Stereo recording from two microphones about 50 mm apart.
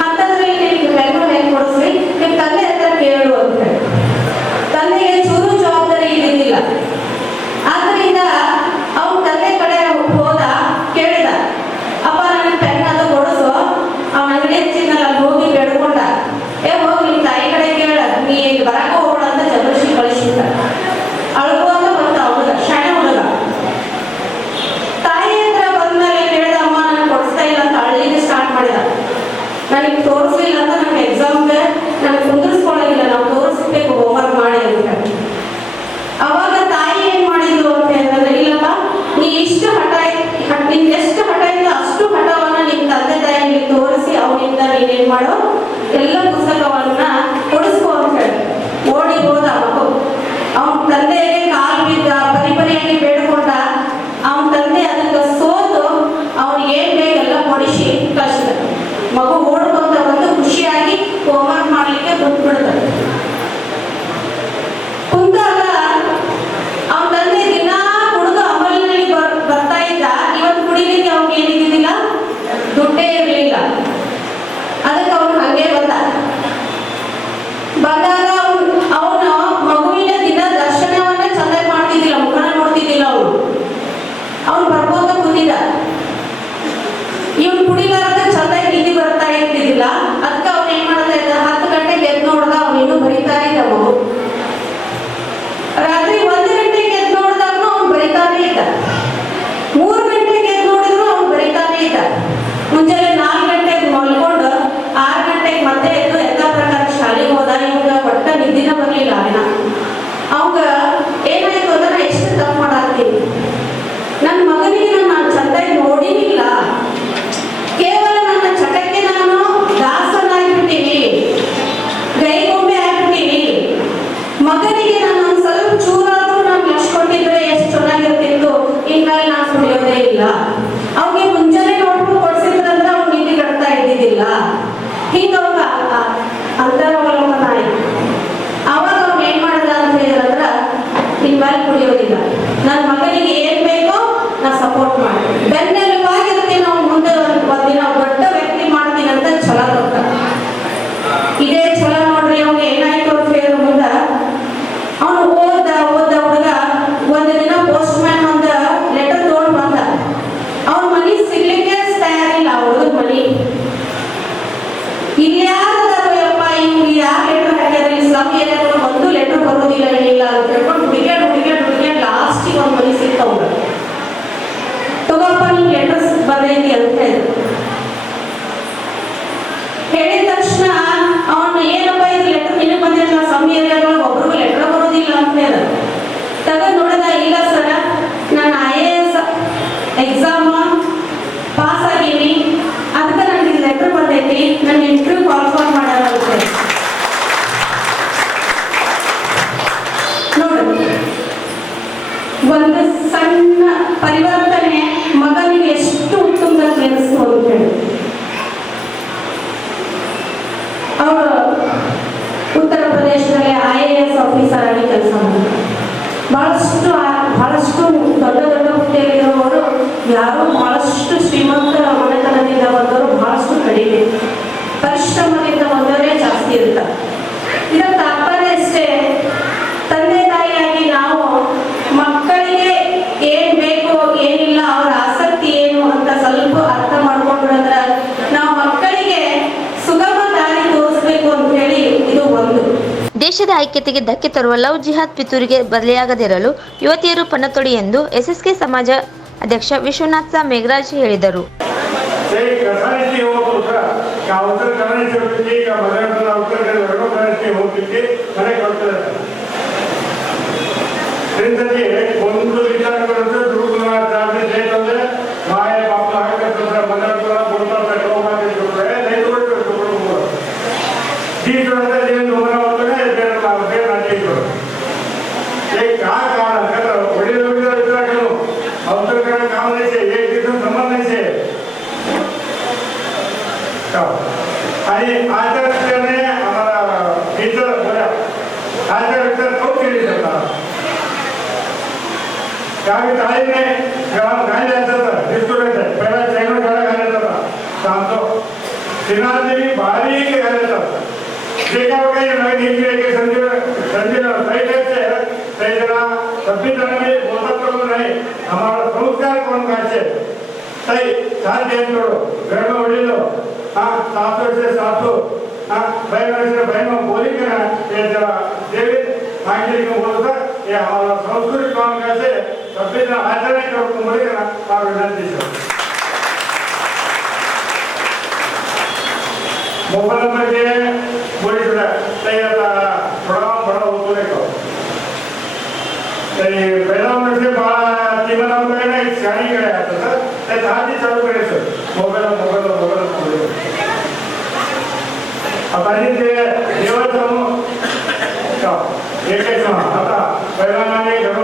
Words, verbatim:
ಅಂತಂದ್ರೆ ಹೆಣ್ಣು ಹೆಂಗ್ ಕೊಡಿಸ್ರಿ ನಿಮ್ ತಂದೆ ಹತ್ರ ಕೇಳು ಅಂತ ಹೇಳಿ. ತಂದೆಗೆ ಚೂರು ಜವಾಬ್ದಾರಿ ಇದ್ದಿದ್ದಿಲ್ಲ. ಆದ್ರಿಂದ ಅವ್ನ ತಂದೆ ಕಡೆ ಹೋದ, ಕೇಳಿದ, ಅಪ್ಪ ನನ್ನ ಪೆನ್ ಅದು ಕೊಡಿಸು. ಅವನ ಅಂಗಡಿ ಹಚ್ಚಿದ್ನಲ್ಲ ಅಲ್ಲಿ ಹೋಗಿ ಬೇಡ್ಕೊಂಡ. ಏ ಹೋಗಿ ನಿಮ್ ತಾಯಿ ಕಡೆ ಕೇಳ, ನೀ ಬರಕ ಹೋಗೋಣ ಅಂತ ಜಬರ್ಸಿ ಕಳಿಸಿದ. ಅಳಗು ಅಂತ ಬಂತ ಹುಡುಗ, ಶಾಣೆ ಹುಡುಗ. ತಾಯಿ ಹತ್ರ ಬಂದ್ಮೇಲೆ ಕೇಳಿದ, ಅಮ್ಮ ನಾನು ಕೊಡಿಸ್ತಾ ಇಲ್ಲ ಅಂತ ಅಳ್ಳಿಗೆ ಸ್ಟಾರ್ಟ್ ಮಾಡಿದ. ನನಗೆ ತೋರಿಸ್ಲಿಲ್ಲ ಅಂತ ನಮ್ಗೆ ಎಕ್ಸಾಮ್ಗೆ ನನಗೆ ಕುಂದಿರಿಸ್ಕೊಳ್ಳೋದಿಲ್ಲ, ನಾವು ತೋರಿಸ್ಬೇಕು ಹೋಮ್ವರ್ಕ್ ಮಾಡಿ ಅಂತ. ಅವಾಗ ತಾಯಿ ಏನ್ ಮಾಡಿದ್ರು ಅಂತ ಹೇಳಿದ್ರೆ, ಇಲ್ಲಪ್ಪ ನೀ ಇಷ್ಟು ಹಠ ನಿಮ್ಗೆ ಎಷ್ಟು ಹಠ ಇತ್ತು ಅಷ್ಟು ಹಠವನ್ನ ನಿಮ್ ತಂದೆ ತಾಯಿಗೆ ತೋರಿಸಿ ಅವನಿಂದ ನೀನೇನ್ ಮಾಡೋ ಎಲ್ಲ ಪುಸ್ತಕವನ್ನ ಕೊಡಿಸ್ಕೊ ಅಂತ ಹೇಳಿ ಓಡಿ ಹೋದ ಮಗು. ಅವನ ತಂದೆಗೆ ಕಾಲು ಬಿದ್ದ, ಪರಿಪರಿಯಾಗಿ ಬೇಡ್ಕೊಂಡ. ಅವನ ತಂದೆ ಅದಕ್ಕೆ ಸೋತು ಅವನಿಗೆ ಏನ್ ಬೇಕೆಲ್ಲ ಕೊಡಿಸಿ ಕಳಿಸಿದ. ಮಗು ಓಡ್ಕೊಂತ ಬಂದು ಖುಷಿಯಾಗಿ ಹೋಮ್ವರ್ಕ್ ಮಾಡ್ಲಿಕ್ಕೆ ಕುಂತ್ಬಿಡ್ತಾರೆ. ಕುಂತಾಗ ಅವನ ತಂದೆ ದಿನಾ ಹುಡುಗ ಅಮಲಿನಲ್ಲಿ ಬರ್ತಾ ಇದ್ದ. ಇವತ್ತು ಕುಡಿಲಿಕ್ಕೆ ಅವ್ನಿಗೆ ಏನಿದ್ದಿಲ್ಲ, ದುಡ್ಡೇ ಇರಲಿಲ್ಲ. ಅದಕ್ಕೆ ಅವನು ಹಂಗೆ ಬಂದ. ಬಂದಾಗ ಅವನು ಅವನು ಮಗುವಿನ ದಿನ ದರ್ಶನವನ್ನ ಚೆನ್ನಾಗಿ ಮಾಡ್ತಿದ್ದಿಲ್ಲ, ಮುಖನ ನೋಡ್ತಿದ್ದಿಲ್ಲ. ಅವನು ಅವನು ಬರ್ಬೋದ ಕೂತಿದ್ದ. ಇವನು ಕುಡಿಲಾರದ ಚೆನ್ನಾಗಿ ನಿಧಿ ಬರ್ತಾ ಇರ್ತಿದ್ದಿಲ್ಲ. ಅದಕ್ಕೆ ಅವ್ನು ಏನ್ ಮಾಡ್ತಾ ಇದ್ದ, ಹತ್ತು ಗಂಟೆಗೆ ಎದ್ದು ನೋಡ್ದ, ಅವನು ಇನ್ನೂ ಬರಿತಾ ಇದ್ದ ಮಗು. ರಾತ್ರಿ ಒಂದು ಗಂಟೆಗೆ ಎದ್ದು ನೋಡಿದಾಗ್ನು ಅವ್ನು ಬರಿತಾನೆ ಇದ್ದ. ಮೂರು ಗಂಟೆಗೆ ಎದ್ದು ನೋಡಿದ್ರು ಅವ್ನು ಬರಿತಾನೆ ಇದ್ದ. ಮುಂಜಾನೆ ನಾಲ್ಕು ಗಂಟೆಗೆ ಮಲ್ಕೊಂಡು ಆರು ಗಂಟೆಗೆ ಮತ್ತೆ ಎದ್ದು ಎಲ್ಲ ಪ್ರಕಾರ ಶಾಲೆಗೆ ಹೋದ. ಇವಾಗ ಒಟ್ಟ ನಿದ್ದಿನ ಬರ್ಲಿಲ್ಲ. ಅವಿನ ಅವಾಗ ಏನಾಯ್ತು ಅಂದ್ರೆ, ನಾ ಎಷ್ಟು ತಪ್ಪು ಮಾಡಾಕ್ತೀನಿ, ನನ್ನ ಮಗನಿಗೆ ನಾನು ಚಂದಾಗಿ ನೋಡಿನಿಲ್ಲ, ಕೇವಲ ನನ್ನ ಚಟಕ್ಕೆ ನಾನು ದಾಸನಾಗ್ಬಿಟ್ಟಿನಿ, ಗೈಗೊಂಬೆ ಆಗ್ಬಿಟ್ಟಿನಿ. ಮಗನಿಗೆ ನಾನು ಒಂದು ಸ್ವಲ್ಪ ಚೂರಾದ್ರೂ ನಾನು ಲಕ್ಷಕೊಂಡಿದ್ರೆ ಎಷ್ಟು ಚೆನ್ನಾಗಿರ್ತಿತ್ತು. ಇನ್ಮೇಲೆ ನಾನು ಸುಳಿಯೋದೇ ಇಲ್ಲ. ಅವ್ನಿಗೆ ಮುಂಜಾನೆ ನೋಟ್ಬುಕ್ ಕೊಡ್ಸಿದ್ರಂದ್ರೆ ಅವ್ನು ನಿಧಿ ಕಟ್ತಾ ಇದ್ದಿದ್ದಿಲ್ಲ. ಹಿಂಗ ಅವಾಗ ಅಂತರವಲೋಕನ ಆಯ್ತು. ಅವಾಗ ಅವ್ನು ಏನ್ ಮಾಡ್ದ ಅಂತ ಹೇಳಿದ್ರ, ಇನ್ಮೇಲೆ ಕುಡಿಯೋದಿಲ್ಲ, ನನ್ನ ಮಗನಿಗೆ ಏನ್ ಬೇಕೋ ನಾ ಸಪೋರ್ಟ್ ಮಾಡಿ ಬೆನ್ನೆಲುಬಾಗಿರ್ತೀನಿ, ಅವ್ನು ಮುಂದೆ ಒಂದಿನ ದೊಡ್ಡ ವ್ಯಕ್ತಿ ಮಾಡ್ತೀನಿ ಅಂತ ಛಲ ತೊಟ್ಟ. ಇದೇ ಛಲ ನೋಡ್ರಿ ಅವ್ನಿಗೆ ಏನಾಯ್ತು ಅಂತ ಹೇಳಿದ ಮುಂದ ಅವನು ಓದ ಓದ ಹುಡುಗ ಒಂದು ದಿನ ಪೋಸ್ಟ್ ಮ್ಯಾನ್ ಒಂದು ಲೆಟರ್ ತಗೊಂಡು ಬಂದ. ಅವನ ಮನಿ ಸಿಗ್ಲಿಕ್ಕೆ ತಯಾರಿಲ್ಲ. ಹುಡುಗ ಮನಿ ಇಲ್ಲಿ ಯಾರಪ್ಪ, ಇವ್ನಿಗೆ ಯಾರು ಲೆಟರ್ ಹಾಕ್ಯಾರ, ಇಲ್ಲಿ ಸ್ಲಮ್ ಏರಿಯಾದ ಒಂದು ಲೆಟರ್ ಬರೋದಿಲ್ಲ ಏನಿಲ್ಲ ಅಂತ ಹೇಳ್ಕೊಂಡು ಹುಡುಗ್ಯಾಡ್ ಹುಡುಗ್ಯಾಡ್ ಹುಡುಗ್ಯಾಡ್ ಲಾಸ್ಟಿಗೆ ಒಂದು ಮನಿ ಸಿಗ್ತಾವ. ತಗೋಪ್ಪ ನಿನ್ ಲೆಟರ್ಸ್ ಬಂದೈತಿ ಅಂತ ಹೇಳಿದ್ರು. ಹೇಳಿದ ತಕ್ಷಣ ಅವನು ಏನಪ್ಪ ಇದು ಲೆಟರ್ ನಿನಗೆ ಬಂದಿರಲ್ಲ, ಸ್ವಾಮಿ ಎಲ್ಲರೊಳಗೆ ಒಬ್ರಿಗೂ ಲೆಟರ್ ಬರೋದಿಲ್ಲ ಅಂತ ಹೇಳ ತಗೊಂಡು ನೋಡಿದ. ಇಲ್ಲ ಸರ, ನಾನು I A S exam pass ಆಗೀನಿ, ಅದಕ್ಕೆ ನನಗೆ ಲೆಟರ್ ಬಂದೈತಿ, ನನ್ನ ಇಂಟರ್ವ್ಯೂ ಕ್ವಾಲಿಫೈ ಮಾಡೋದಂತೆ. ನೋಡು, ಒಂದು ಸಣ್ಣ ಪರಿವರ್ತನೆ ಮಗನಿಗೆ ಎಷ್ಟು ಉತ್ತಮವಾಗಿ ನೆನೆಸ್ತು ಅಂತ ಹೇಳಿ ಅವರು ಉತ್ತರ ಪ್ರದೇಶದಲ್ಲಿ ಐ ಎ ಎಸ್ ಆಫೀಸರ್ ಆಗಿ ಕೆಲಸ ಮಾಡ್ತಾರೆ. ಬಹಳಷ್ಟು ಬಹಳಷ್ಟು ದೊಡ್ಡ ದೊಡ್ಡ ಹುದ್ದೆಯಲ್ಲಿರುವವರು ಯಾರು ಬಹಳಷ್ಟು ಶ್ರೀಮಂತ ಮನೆತನದಿಂದ ಬಂದವರು ಬಹಳಷ್ಟು ಕಡಿಮೆ, ಪರಿಶ್ರಮದಿಂದ ಬಂದವರೇ ಜಾಸ್ತಿ ಇರ್ತಾರೆ. ಇದರ ತಾತ್ಪರ್ಯ ಅಷ್ಟೇ, ತಂದೆ ತಾಯಿಯಾಗಿ ನಾವು ಮಕ್ಕಳಿಗೆ ಏನ್ ಬೇಕು ಏನಿಲ್ಲ, ಅವರ ಆಸಕ್ತಿ ಏನು ಅಂತ ಸ್ವಲ್ಪ ಅರ್ಥ ಮಾಡ್ಕೊಂಡ್ರೆ ನಾವು ಮಕ್ಕಳಿಗೆ ಸುಗಮ ದಾರಿ ತೋರಿಸ್ಬೇಕು ಅಂತ ಹೇಳಿ ಇದು ಒಂದು. ದೇಶದ ಐಕ್ಯತೆಗೆ ಧಕ್ಕೆ ತರುವ ಲವ್ ಜಿಹಾದ್ ಪಿತೂರಿಗೆ ಬದಲಿಯಾಗದಿರಲು ಯುವತಿಯರು ಪಣತೊಡಿ ಎಂದು ಎಸ್ಎಸ್ಕೆ ಸಮಾಜ ಅಧ್ಯಕ್ಷ ವಿಶ್ವನಾಥ್ ಸಾ ಮೇಘರಾಜ್ ಹೇಳಿದರು. आणि आचार्याने आम्हाला इतर बोला आचार्य खूप केली जातात. काही ताईने गावात घायला जातात, डिस्टोरेट आहे पहिला चैन गाडा घायला जातात, सांगतो सिनादेवी बारीक घायला जातात. जे काय काही नवीन इकडे की संजय संजय साहित्याचे त्याला संविधानाने बोलतात करून नाही, आम्हाला संस्कार करून घ्यायचे ताई साथ देऊन थोडं घरनं वडील हाँ सासू से सासू हाँ बहन से बहन बोली के ना ये जरा देवी मांगली को बोलता ये हमारा संस्कृत काम कैसे सभी ना आचरण करते बोले ना आप विनती सर मोबाइल में के बोली सुना तैयार बड़ा बड़ा होतो है को तरी पहला में से बाहर तीन नाम में ना शादी करे आता था ते धादी चालू करे sir mobile mobile mobile mobile आता इथे देवाचं का एक एक आता पहिला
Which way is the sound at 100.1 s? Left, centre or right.
Centre.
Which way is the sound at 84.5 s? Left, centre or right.
Centre.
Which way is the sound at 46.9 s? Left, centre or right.
Centre.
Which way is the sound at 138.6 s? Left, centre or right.
Centre.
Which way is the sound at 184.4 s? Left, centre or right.
Centre.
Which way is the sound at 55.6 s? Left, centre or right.
Centre.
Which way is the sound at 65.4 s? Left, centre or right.
Centre.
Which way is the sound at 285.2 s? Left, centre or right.
Centre.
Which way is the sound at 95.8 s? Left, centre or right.
Centre.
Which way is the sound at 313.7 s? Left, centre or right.
Centre.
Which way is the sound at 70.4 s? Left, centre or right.
Centre.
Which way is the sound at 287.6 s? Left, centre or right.
Right.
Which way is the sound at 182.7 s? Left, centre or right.
Centre.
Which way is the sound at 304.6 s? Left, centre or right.
Centre.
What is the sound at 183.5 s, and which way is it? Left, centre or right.
A woman's voice, centre.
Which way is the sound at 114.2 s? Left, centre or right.
Centre.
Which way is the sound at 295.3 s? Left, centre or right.
Centre.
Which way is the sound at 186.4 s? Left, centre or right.
Right.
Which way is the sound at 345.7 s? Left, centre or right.
Centre.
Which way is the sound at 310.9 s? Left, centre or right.
Centre.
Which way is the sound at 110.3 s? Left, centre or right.
Right.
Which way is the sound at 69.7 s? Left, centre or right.
Centre.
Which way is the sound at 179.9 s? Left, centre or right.
Centre.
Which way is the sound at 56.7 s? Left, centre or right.
Centre.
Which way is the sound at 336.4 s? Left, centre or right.
Centre.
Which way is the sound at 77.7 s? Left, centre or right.
Centre.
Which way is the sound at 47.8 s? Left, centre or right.
Right.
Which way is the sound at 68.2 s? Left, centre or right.
Right.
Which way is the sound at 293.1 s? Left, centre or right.
Centre.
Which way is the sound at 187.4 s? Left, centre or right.
Centre.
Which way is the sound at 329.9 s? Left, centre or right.
Right.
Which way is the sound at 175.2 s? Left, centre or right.
Centre.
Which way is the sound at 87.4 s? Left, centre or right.
Centre.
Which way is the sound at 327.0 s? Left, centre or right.
Centre.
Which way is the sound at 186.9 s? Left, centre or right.
Centre.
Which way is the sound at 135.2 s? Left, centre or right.
Centre.